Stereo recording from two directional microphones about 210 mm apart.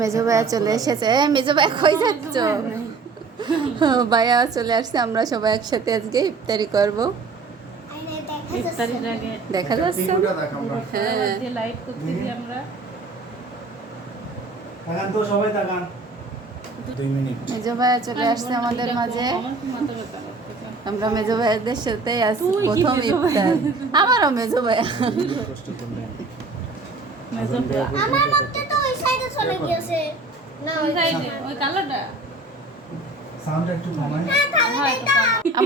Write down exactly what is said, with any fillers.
মেজো ভাইয়া চলে এসেছে। মেজো ভাইয়া কই যাচ্ছ? ভাইয়া চলে আসছে, আমরা সবাই একসাথে আজকে ইফতারি করব। ইফতারির আগে দেখা যাচ্ছে হ্যাঁ যে লাইট করতেছি আমরা। তাকান তো সবাই তাকান। দুই মিনিট। মেজো ভাইয়া চলে আসছে আমাদের মাঝে। আমরা মেজো ভাইয়াদের সাথে আছি প্রথম ইফতার। আমারও মেজো ভাইয়া। মেজো ভাইয়া আমার মতে তো ওই সাইডে চলে গিয়েছে। না ওই সাইডে ওই কালোটা সাউন্ড একটু কমাই।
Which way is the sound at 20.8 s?
20° right (ahead or behind).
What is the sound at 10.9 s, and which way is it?
A woman's voice, 45° right (ahead or behind).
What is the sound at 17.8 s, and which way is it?
A woman's voice, 20° right (ahead or behind).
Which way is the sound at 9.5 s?
20° right (ahead or behind).